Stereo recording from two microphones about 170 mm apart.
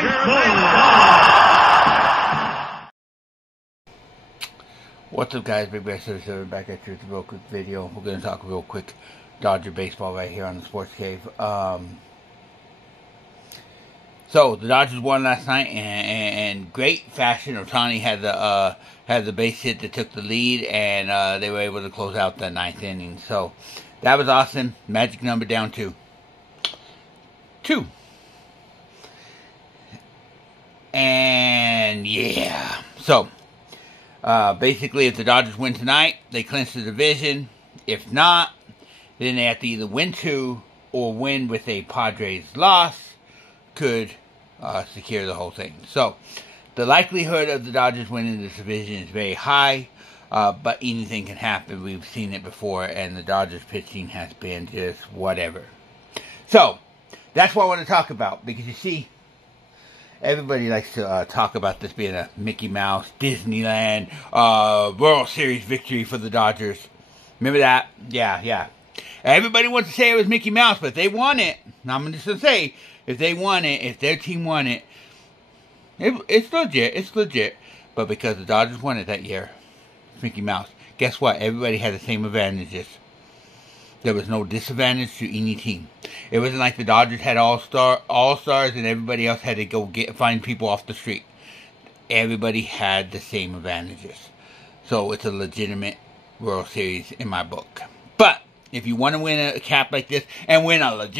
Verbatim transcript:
What's up, guys? Big Bear seventy-seven back at you with a real quick video. We're going to talk real quick Dodger baseball right here on the Sports Cave. Um, so the Dodgers won last night, and, and great fashion. Ohtani had the uh, had the base hit that took the lead, and uh, they were able to close out the ninth inning. So that was awesome. Magic number down to two. And yeah, so uh, basically, if the Dodgers win tonight, they clinch the division. If not, then they have to either win two or win with a Padres loss, could uh, secure the whole thing. So the likelihood of the Dodgers winning this division is very high, uh, but anything can happen. We've seen it before, and the Dodgers pitching has been just whatever. So that's what I want to talk about, because you see, everybody likes to uh, talk about this being a Mickey Mouse, Disneyland, uh, World Series victory for the Dodgers. Remember that? Yeah, yeah. Everybody wants to say it was Mickey Mouse, but if they won it, I'm just going to say, if they won it, if their team won it, it, it's legit, it's legit. But because the Dodgers won it that year, it's Mickey Mouse. Guess what? Everybody had the same advantages. There was no disadvantage to any team. It wasn't like the Dodgers had all-star, all-stars and everybody else had to go get find people off the street. Everybody had the same advantages. So it's a legitimate World Series in my book. But if you want to win a cap like this and win a legit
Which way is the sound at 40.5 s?
10° right (ahead or behind).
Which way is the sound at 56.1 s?
10° right (ahead or behind).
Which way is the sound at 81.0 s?
Centre (ahead or behind).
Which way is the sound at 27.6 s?
Centre (ahead or behind).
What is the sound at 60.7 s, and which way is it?
Speech, 15° right (ahead or behind).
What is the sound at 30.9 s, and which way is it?
Speech, 5° right (ahead or behind).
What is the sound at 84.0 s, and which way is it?
A man's voice, 5° right (ahead or behind).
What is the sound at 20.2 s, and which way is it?
Speech, 5° right (ahead or behind).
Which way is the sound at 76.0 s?
Centre (ahead or behind).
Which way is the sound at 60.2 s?
20° right (ahead or behind).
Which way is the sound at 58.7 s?
25° right (ahead or behind).